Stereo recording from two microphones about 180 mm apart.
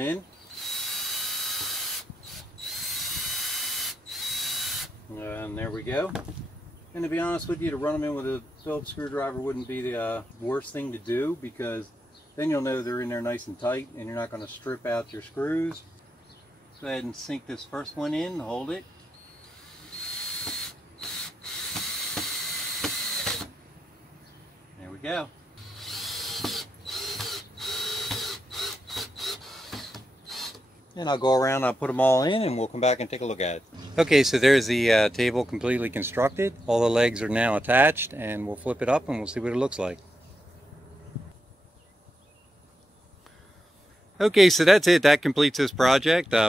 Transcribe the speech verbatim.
in. And there we go. And to be honest with you, to run them in with a Phillips screwdriver wouldn't be the uh, worst thing to do, because then you'll know they're in there nice and tight and you're not going to strip out your screws. Go ahead and sink this first one in, hold it. There we go. And I'll go around, I'll put them all in, and we'll come back and take a look at it. Okay, so there's the uh, table completely constructed. All the legs are now attached, and we'll flip it up and we'll see what it looks like. Okay, so that's it. That completes this project. Uh,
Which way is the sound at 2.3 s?
Centre (ahead or behind).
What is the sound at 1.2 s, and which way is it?
Steam, centre (ahead or behind).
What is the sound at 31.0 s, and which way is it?
Speech, 25° left (ahead or behind).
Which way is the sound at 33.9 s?
Centre (ahead or behind).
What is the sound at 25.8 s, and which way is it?
Drill, centre (ahead or behind).